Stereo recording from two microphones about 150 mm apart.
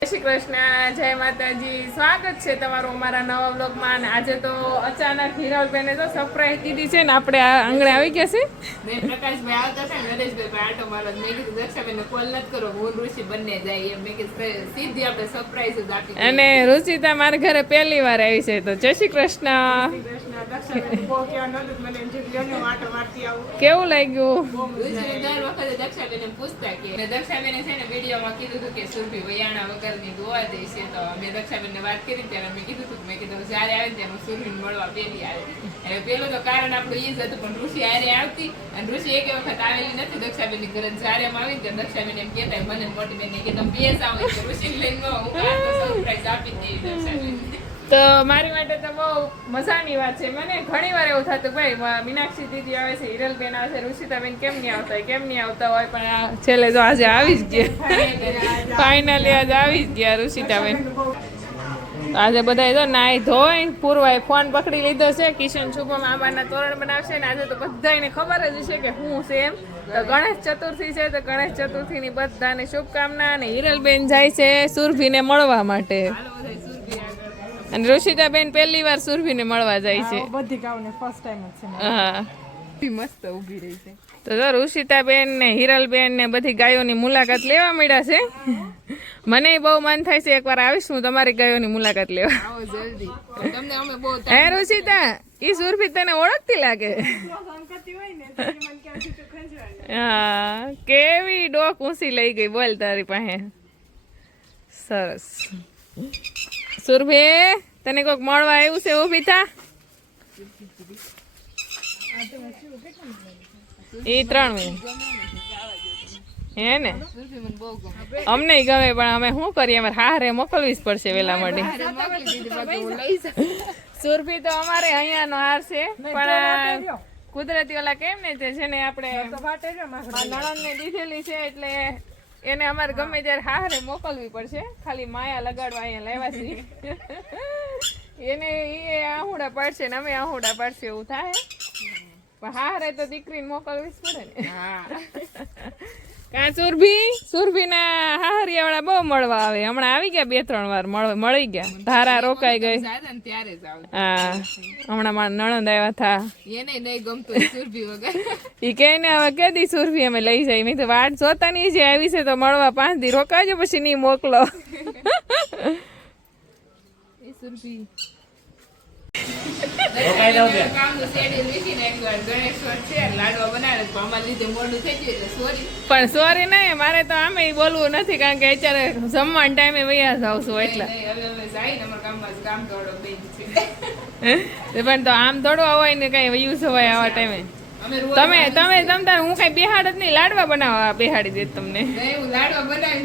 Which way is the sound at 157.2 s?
10° left (ahead or behind).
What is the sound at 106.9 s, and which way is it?
Speech, 30° left (ahead or behind).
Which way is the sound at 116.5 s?
10° left (ahead or behind).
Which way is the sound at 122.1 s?
55° left (ahead or behind).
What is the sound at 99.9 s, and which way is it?
Speech, 10° left (ahead or behind).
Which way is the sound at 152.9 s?
30° left (ahead or behind).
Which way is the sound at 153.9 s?
5° left (ahead or behind).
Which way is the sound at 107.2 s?
20° left (ahead or behind).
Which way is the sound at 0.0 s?
20° left (ahead or behind).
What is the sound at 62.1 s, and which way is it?
Speech, 5° left (ahead or behind).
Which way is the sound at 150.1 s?
10° left (ahead or behind).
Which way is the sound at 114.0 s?
15° left (ahead or behind).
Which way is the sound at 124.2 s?
20° left (ahead or behind).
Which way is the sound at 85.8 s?
10° left (ahead or behind).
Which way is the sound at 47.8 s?
70° left (ahead or behind).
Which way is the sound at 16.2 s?
5° right (ahead or behind).